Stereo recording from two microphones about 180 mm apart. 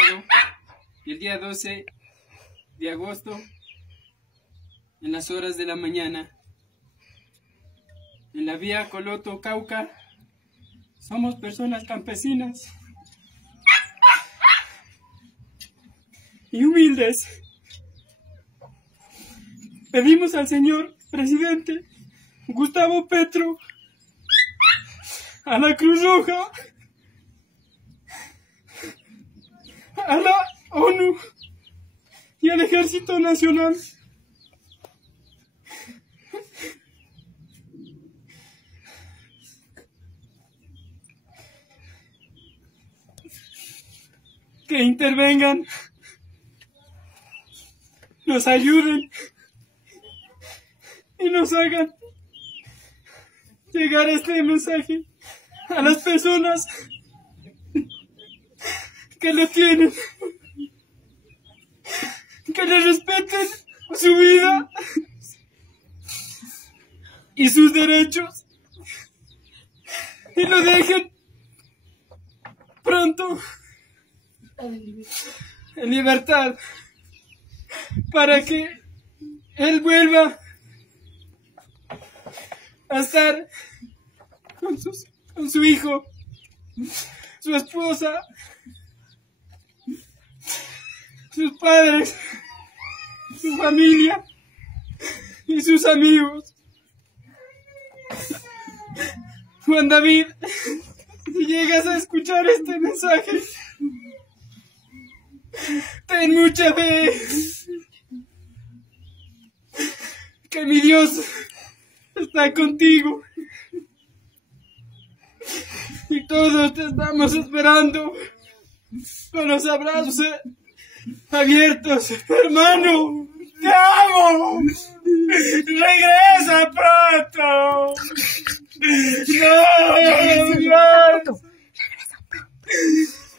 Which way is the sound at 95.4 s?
20° right (ahead or behind).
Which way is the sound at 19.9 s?
15° right (ahead or behind).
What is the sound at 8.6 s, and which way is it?
Speech, centre (ahead or behind).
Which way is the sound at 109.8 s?
Centre (ahead or behind).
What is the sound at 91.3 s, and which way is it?
Speech, 15° right (ahead or behind).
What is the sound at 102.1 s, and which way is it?
Speech, 5° right (ahead or behind).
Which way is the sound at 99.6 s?
20° right (ahead or behind).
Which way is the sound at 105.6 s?
Centre (ahead or behind).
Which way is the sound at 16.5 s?
15° right (ahead or behind).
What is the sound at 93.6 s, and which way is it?
Speech, 15° right (ahead or behind).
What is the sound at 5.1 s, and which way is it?
Speech, 5° right (ahead or behind).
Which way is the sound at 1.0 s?
Centre (ahead or behind).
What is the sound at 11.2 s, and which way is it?
Speech, 5° right (ahead or behind).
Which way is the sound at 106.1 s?
20° right (ahead or behind).